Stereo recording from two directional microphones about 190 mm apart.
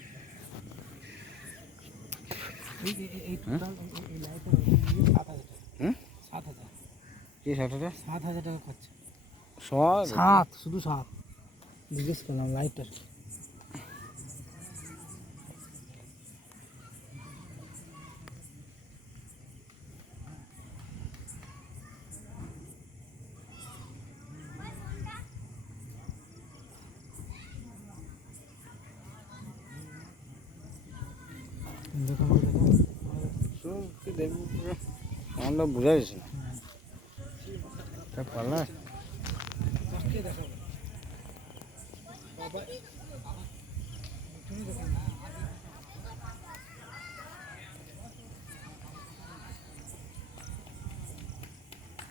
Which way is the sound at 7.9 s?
35° right (ahead or behind).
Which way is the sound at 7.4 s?
5° right (ahead or behind).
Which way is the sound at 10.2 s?
20° left (ahead or behind).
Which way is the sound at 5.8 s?
Centre (ahead or behind).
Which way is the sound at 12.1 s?
40° left (ahead or behind).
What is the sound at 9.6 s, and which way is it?
Speech, centre (ahead or behind).